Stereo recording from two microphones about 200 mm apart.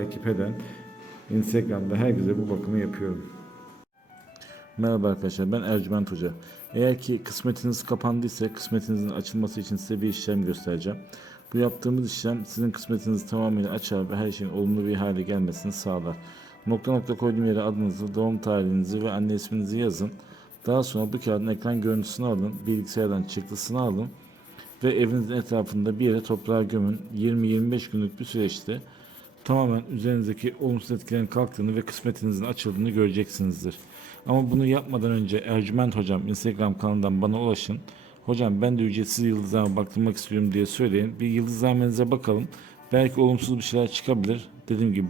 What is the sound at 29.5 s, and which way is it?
A man's voice, 35° right (ahead or behind).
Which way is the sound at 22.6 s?
20° right (ahead or behind).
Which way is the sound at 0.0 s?
5° left (ahead or behind).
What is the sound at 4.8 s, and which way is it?
Speech, 15° right (ahead or behind).